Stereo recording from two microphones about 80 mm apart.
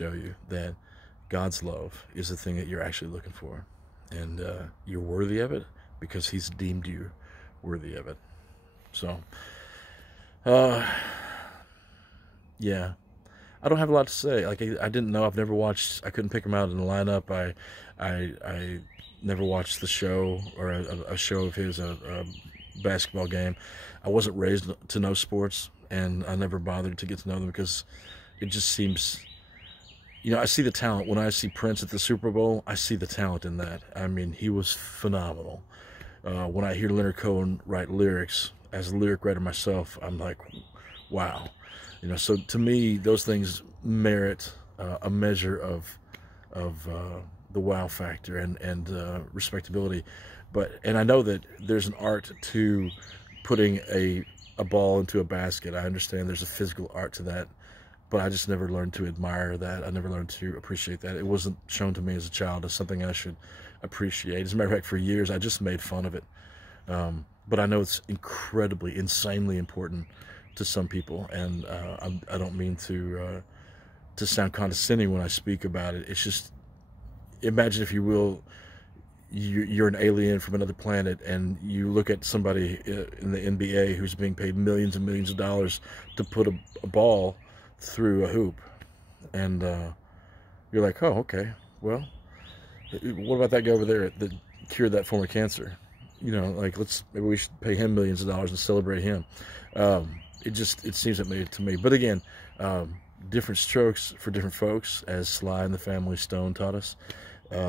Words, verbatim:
show you that God's love is the thing that you're actually looking for. And uh, you're worthy of it because he's deemed you worthy of it. So, uh, yeah. I don't have a lot to say. Like, I, I didn't know. I've never watched. I couldn't pick them out in the lineup. I, I, I never watched the show or a, a show of his, a, a basketball game. I wasn't raised to know sports, and I never bothered to get to know them because it just seems, you know, I see the talent. When I see Prince at the Super Bowl, I see the talent in that. I mean, he was phenomenal. Uh, when I hear Leonard Cohen write lyrics, as a lyric writer myself, I'm like, wow. You know, so to me, those things merit uh, a measure of of uh, the wow factor and and uh, respectability. But and I know that there's an art to putting a a ball into a basket. I understand there's a physical art to that, but I just never learned to admire that. I never learned to appreciate that. It wasn't shown to me as a child as something I should appreciate. As a matter of fact, for years I just made fun of it. Um, but I know it's incredibly, insanely important to some people, and uh, I'm, I don't mean to uh, to sound condescending when I speak about it. It's just, imagine, if you will, you, you're an alien from another planet, and you look at somebody in the N B A who's being paid millions and millions of dollars to put a, a ball through a hoop, and uh, you're like, oh, okay, well, what about that guy over there that cured that form of cancer? You know, like, let's, maybe we should pay him millions of dollars and celebrate him. Um, It just, it seems that made it to me. But again, um, different strokes for different folks, as Sly and the Family Stone taught us. Uh,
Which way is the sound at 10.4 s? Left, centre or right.
Centre.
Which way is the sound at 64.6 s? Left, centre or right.
Centre.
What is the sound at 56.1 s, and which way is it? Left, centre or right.
Speech, left.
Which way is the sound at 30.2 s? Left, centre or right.
Left.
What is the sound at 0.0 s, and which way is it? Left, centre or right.
Speech, centre.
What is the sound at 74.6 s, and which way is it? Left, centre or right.
Speech, centre.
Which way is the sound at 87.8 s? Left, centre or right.
Left.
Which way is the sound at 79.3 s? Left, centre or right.
Left.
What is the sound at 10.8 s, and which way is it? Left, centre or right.
Gasp, left.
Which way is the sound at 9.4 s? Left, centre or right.
Centre.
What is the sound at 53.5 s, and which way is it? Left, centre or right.
Speech, left.